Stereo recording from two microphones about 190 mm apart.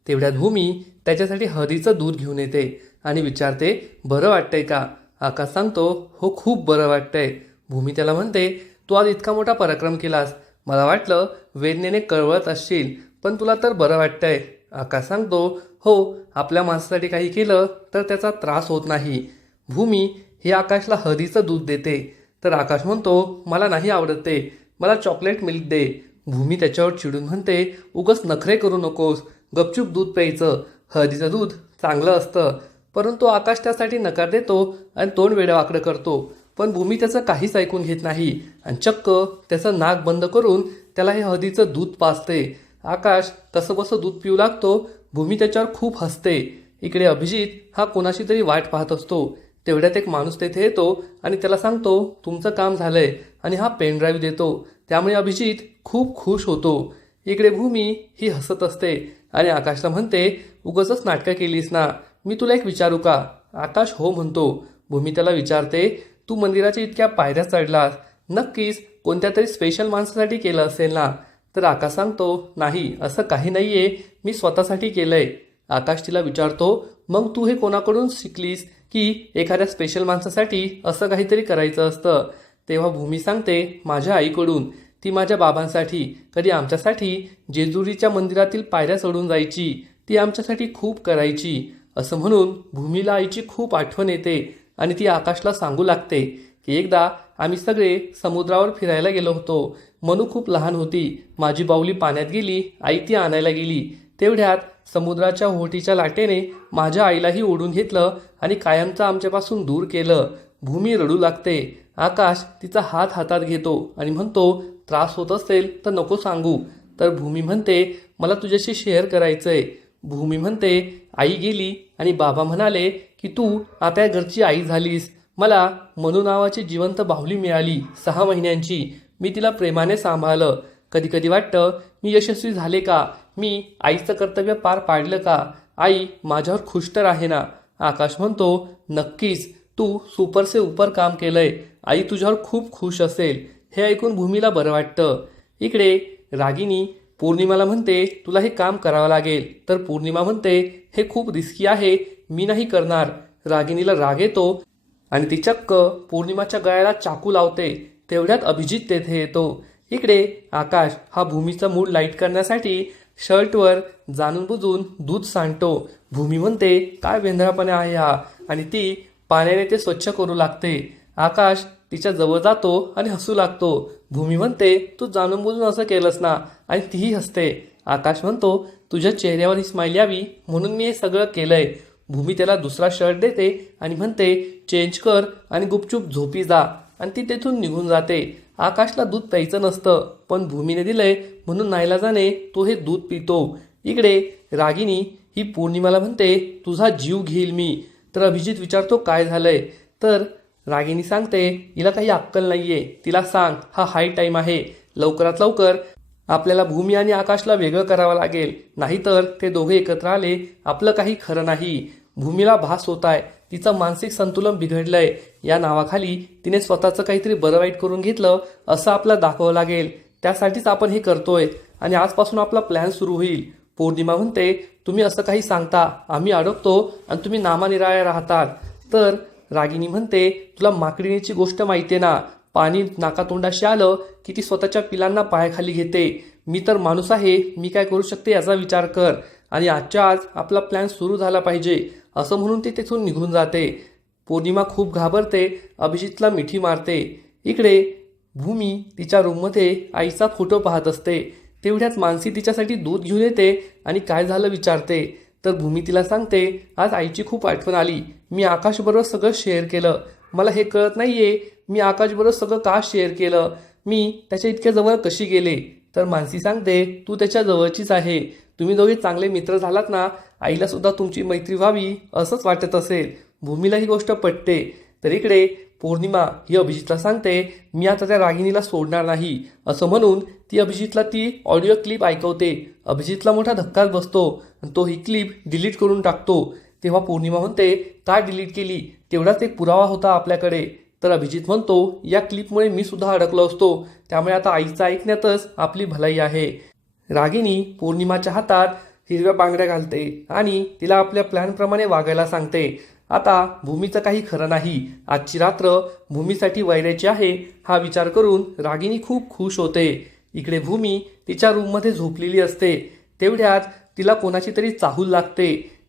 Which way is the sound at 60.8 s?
20° right (ahead or behind).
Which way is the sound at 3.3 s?
15° right (ahead or behind).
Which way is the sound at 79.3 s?
5° left (ahead or behind).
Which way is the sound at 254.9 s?
20° right (ahead or behind).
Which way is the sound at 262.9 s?
Centre (ahead or behind).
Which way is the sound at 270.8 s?
Centre (ahead or behind).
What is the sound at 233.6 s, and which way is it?
Speech, centre (ahead or behind).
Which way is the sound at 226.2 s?
Centre (ahead or behind).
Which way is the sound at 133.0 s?
Centre (ahead or behind).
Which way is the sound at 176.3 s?
5° left (ahead or behind).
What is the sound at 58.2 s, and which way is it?
Speech, centre (ahead or behind).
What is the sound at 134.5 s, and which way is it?
Speech, 25° right (ahead or behind).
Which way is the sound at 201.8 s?
20° right (ahead or behind).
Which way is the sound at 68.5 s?
20° right (ahead or behind).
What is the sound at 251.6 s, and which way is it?
Speech, centre (ahead or behind).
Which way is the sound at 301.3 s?
15° right (ahead or behind).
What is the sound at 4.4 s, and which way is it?
Speech, 15° right (ahead or behind).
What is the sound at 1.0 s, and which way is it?
Speech, 15° right (ahead or behind).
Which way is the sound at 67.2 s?
15° right (ahead or behind).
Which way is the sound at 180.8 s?
5° left (ahead or behind).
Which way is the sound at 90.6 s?
Centre (ahead or behind).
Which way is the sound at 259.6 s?
20° right (ahead or behind).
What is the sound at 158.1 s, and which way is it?
A woman's voice, 5° left (ahead or behind).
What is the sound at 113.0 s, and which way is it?
A man's voice, centre (ahead or behind).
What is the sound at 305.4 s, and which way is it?
A man's voice, 15° right (ahead or behind).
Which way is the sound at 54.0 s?
20° right (ahead or behind).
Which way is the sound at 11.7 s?
15° right (ahead or behind).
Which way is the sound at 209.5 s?
5° left (ahead or behind).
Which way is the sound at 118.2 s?
25° right (ahead or behind).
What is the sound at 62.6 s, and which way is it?
Speech, 20° right (ahead or behind).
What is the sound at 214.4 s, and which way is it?
Speech, centre (ahead or behind).